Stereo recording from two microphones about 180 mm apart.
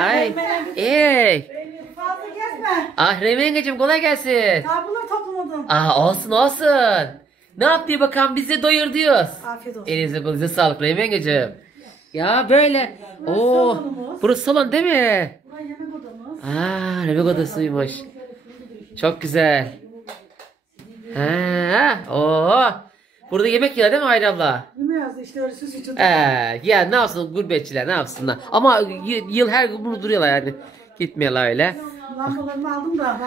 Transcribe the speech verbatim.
Ay. Ey. Fazla kesme. Ah Remengeciğim kolay gelsin. Tabloları toplamadım. Ah olsun olsun. Ne yaptı bakalım bizi doyur diyoruz. Afiyet olsun. Elinize kolunuza sağlık Remengeciğim. Ya böyle. Burası Oo, salonumuz. Burası salon değil mi? Burası yemek odamız. Aa yemek odasıymış. Çok güzel. Ha, oo. Burada yemek yiyor değil mi Hayri abla? Yemiyoruz işte öyle süs için. Ee, ya ne yapsın gurbetçiler ne yapsınlar. Ama yıl her gün bunu duruyorlar yani. Gitmiyorlar öyle. Lambalarımı aldım da.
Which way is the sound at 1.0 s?
10° left (ahead or behind).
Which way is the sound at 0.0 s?
Centre (ahead or behind).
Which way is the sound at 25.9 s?
Centre (ahead or behind).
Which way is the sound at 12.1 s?
30° left (ahead or behind).